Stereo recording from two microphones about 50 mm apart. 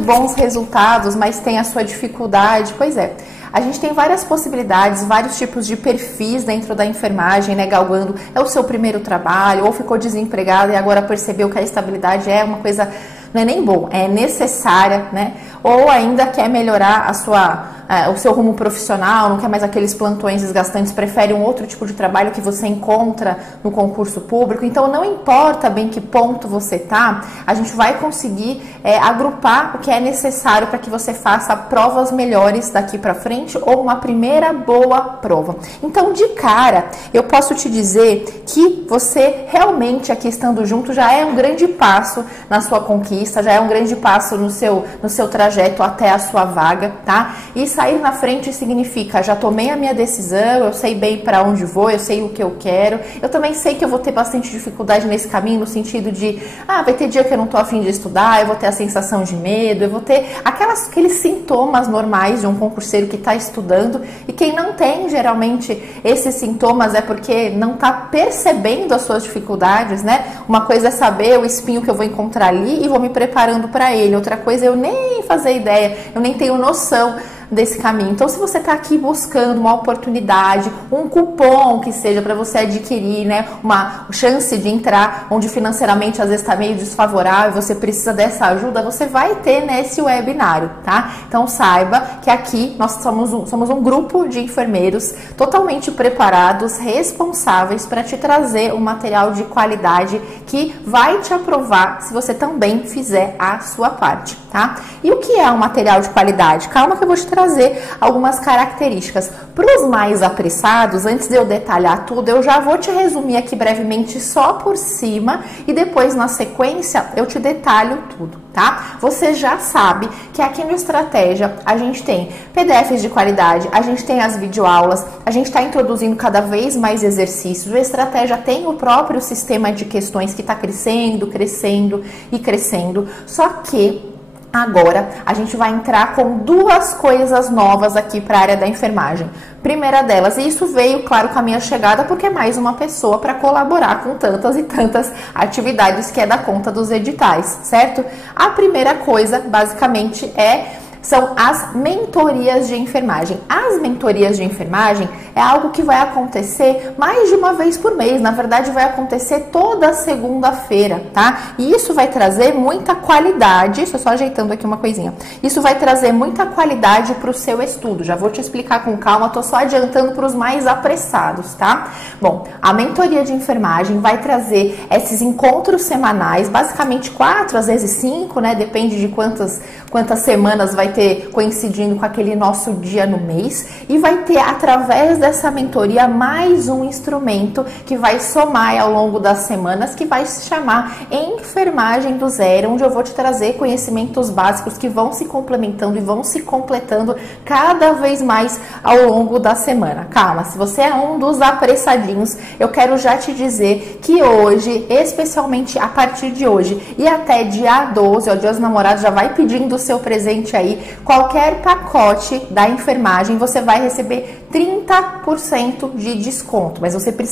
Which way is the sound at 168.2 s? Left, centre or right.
Right.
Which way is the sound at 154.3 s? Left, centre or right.
Centre.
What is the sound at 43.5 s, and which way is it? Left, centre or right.
A woman's voice, centre.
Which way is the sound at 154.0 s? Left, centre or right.
Centre.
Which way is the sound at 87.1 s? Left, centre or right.
Centre.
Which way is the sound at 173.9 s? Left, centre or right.
Centre.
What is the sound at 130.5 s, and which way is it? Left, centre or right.
A woman's voice, centre.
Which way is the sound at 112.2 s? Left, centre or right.
Centre.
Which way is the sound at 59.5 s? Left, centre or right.
Centre.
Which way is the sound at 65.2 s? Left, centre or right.
Centre.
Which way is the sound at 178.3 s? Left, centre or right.
Centre.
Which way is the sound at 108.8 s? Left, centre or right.
Centre.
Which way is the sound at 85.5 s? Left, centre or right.
Centre.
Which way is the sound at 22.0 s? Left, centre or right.
Centre.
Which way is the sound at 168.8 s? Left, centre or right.
Centre.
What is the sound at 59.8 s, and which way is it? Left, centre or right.
A woman's voice, centre.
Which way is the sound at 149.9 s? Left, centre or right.
Centre.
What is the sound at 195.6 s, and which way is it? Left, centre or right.
A woman's voice, centre.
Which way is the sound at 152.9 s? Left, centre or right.
Centre.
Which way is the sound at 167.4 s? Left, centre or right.
Centre.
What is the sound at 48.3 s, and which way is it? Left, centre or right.
A woman's voice, centre.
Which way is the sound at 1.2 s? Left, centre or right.
Centre.